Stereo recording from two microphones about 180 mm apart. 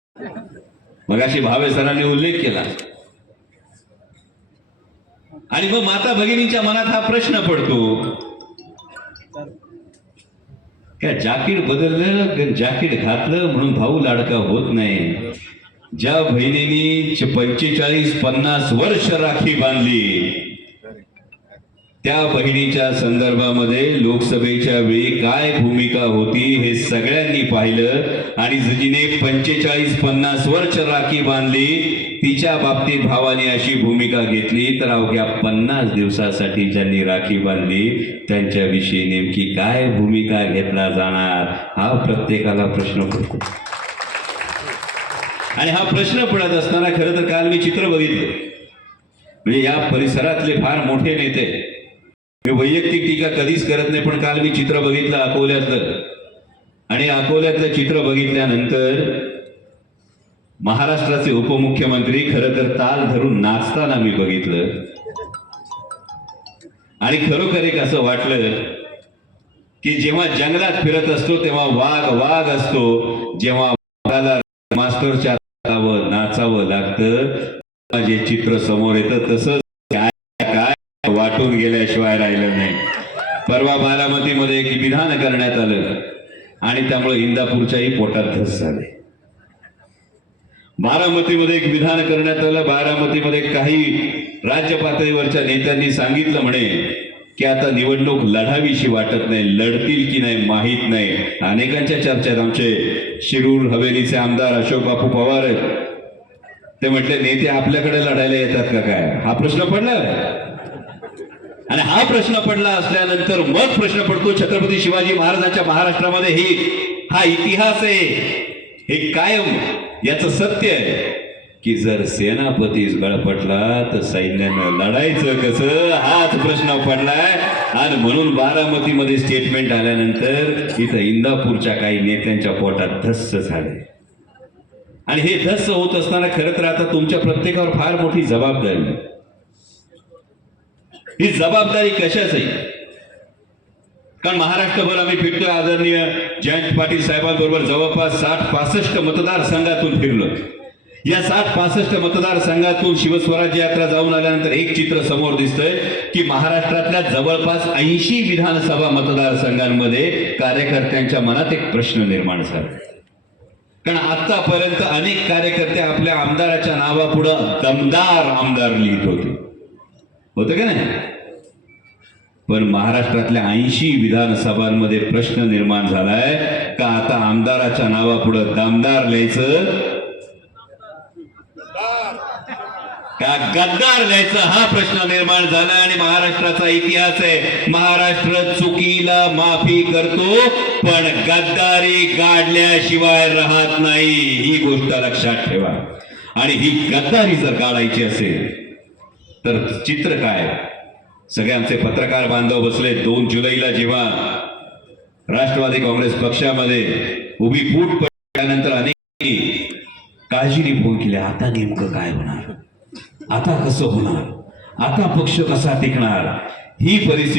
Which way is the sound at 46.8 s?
50° right (ahead or behind).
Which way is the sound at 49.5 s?
50° right (ahead or behind).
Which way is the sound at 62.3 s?
50° right (ahead or behind).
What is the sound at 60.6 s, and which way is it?
A man's voice, 50° right (ahead or behind).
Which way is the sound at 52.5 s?
50° right (ahead or behind).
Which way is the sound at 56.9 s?
50° right (ahead or behind).